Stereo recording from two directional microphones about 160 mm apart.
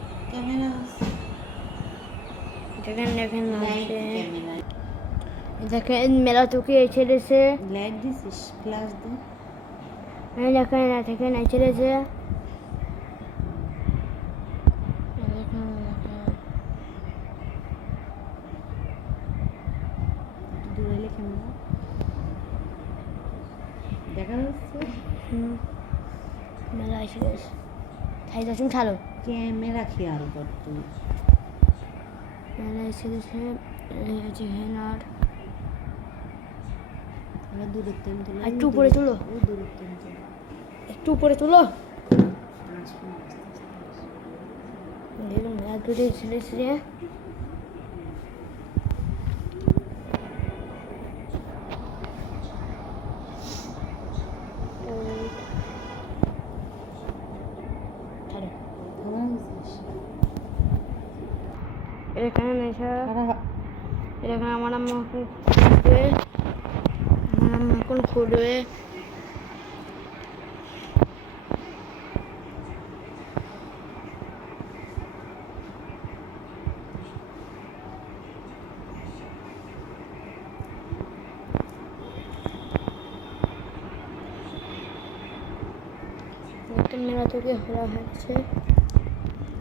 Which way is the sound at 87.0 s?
20° left (ahead or behind).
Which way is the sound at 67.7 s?
15° left (ahead or behind).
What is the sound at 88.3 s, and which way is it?
A woman's voice, 20° left (ahead or behind).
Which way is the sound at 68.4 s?
Centre (ahead or behind).